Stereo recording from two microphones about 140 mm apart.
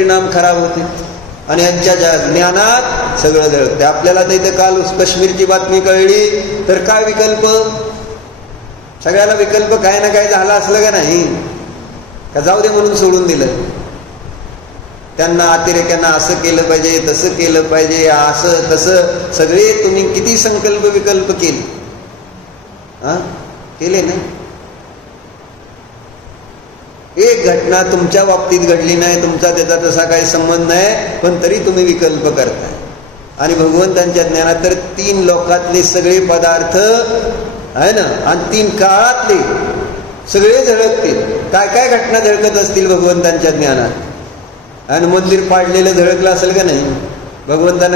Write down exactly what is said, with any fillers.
परिणाम खराब होते आणि यांच्या ज्ञानात सगळं जळते. आपल्याला तर इथे काल काश्मीरची बातमी कळली तर काय विकल्प, सगळ्याला विकल्प काय ना काय झाला असलं का नाही, का जाऊ दे म्हणून सोडून दिलं. त्यांना अतिरेक्यांना असं केलं पाहिजे, तसं केलं पाहिजे, असं तसं सगळे तुम्ही किती संकल्प विकल्प केले, हा केले ना. एक घटना तुमच्या बाबतीत घडली नाही, तुमचा त्याचा तसा काही संबंध नाही, पण तरी तुम्ही विकल्प करताय. आणि भगवंतांच्या ज्ञानात तर तीन लोकातले सगळे पदार्थ आहे ना, आणि तीन काळातले सगळे झळकतील. काय काय घटना झळकत असतील भगवंतांच्या ज्ञानात. आणि मंदिर पाडलेलं झळकलं असेल का नाही भगवंतांना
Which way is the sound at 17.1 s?
90° left.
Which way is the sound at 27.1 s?
90° left.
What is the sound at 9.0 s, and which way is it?
A man's voice, 90° left.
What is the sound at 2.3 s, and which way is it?
A man's voice, 90° left.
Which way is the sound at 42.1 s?
90° left.